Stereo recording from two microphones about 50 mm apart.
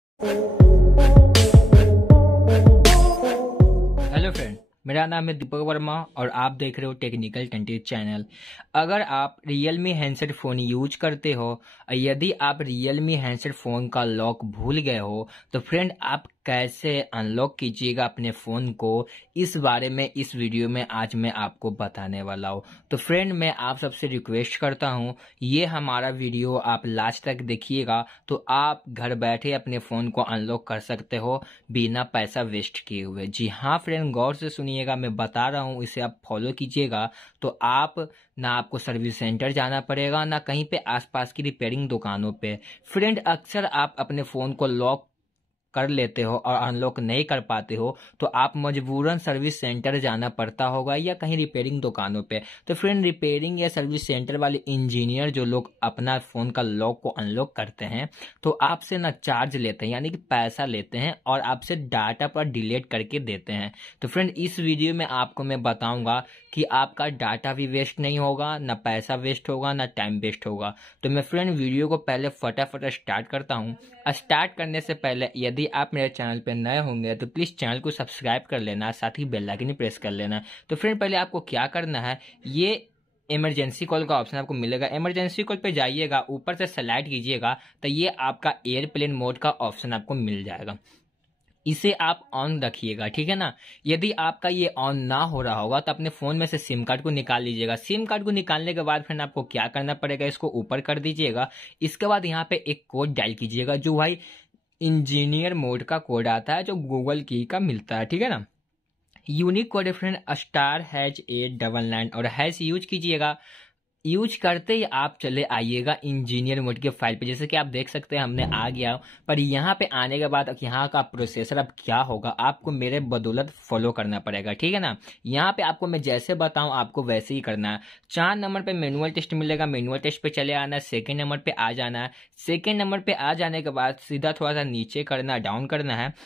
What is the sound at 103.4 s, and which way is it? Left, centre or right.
Speech, left.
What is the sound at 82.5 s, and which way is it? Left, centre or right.
Speech, centre.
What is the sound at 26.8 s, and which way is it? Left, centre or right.
Speech, left.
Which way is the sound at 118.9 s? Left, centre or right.
Left.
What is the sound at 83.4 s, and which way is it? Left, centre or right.
Speech, left.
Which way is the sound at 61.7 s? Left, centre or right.
Left.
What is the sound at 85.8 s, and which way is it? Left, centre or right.
Speech, centre.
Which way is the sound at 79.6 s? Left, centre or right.
Left.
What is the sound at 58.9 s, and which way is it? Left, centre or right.
Speech, left.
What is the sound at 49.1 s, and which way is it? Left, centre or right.
Speech, left.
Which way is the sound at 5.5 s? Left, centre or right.
Left.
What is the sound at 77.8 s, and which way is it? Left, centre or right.
Speech, left.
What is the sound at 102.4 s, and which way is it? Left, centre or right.
Speech, left.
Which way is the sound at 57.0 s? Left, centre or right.
Left.